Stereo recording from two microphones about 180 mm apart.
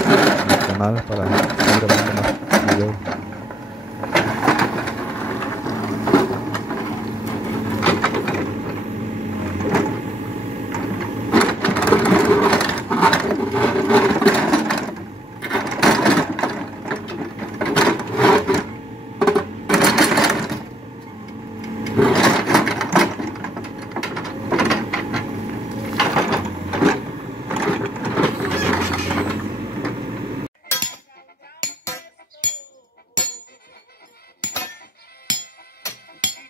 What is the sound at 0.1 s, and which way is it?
Sewing machine, 10° left (ahead or behind).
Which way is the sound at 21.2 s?
20° right (ahead or behind).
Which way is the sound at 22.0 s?
5° left (ahead or behind).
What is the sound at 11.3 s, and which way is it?
Sewing machine, 10° left (ahead or behind).